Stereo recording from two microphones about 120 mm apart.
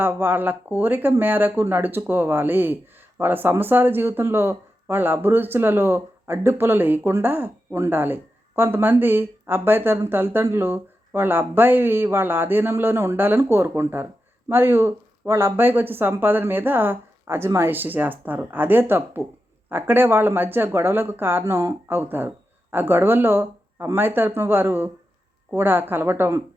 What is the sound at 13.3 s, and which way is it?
Speech, 20° right (ahead or behind).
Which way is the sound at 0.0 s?
15° right (ahead or behind).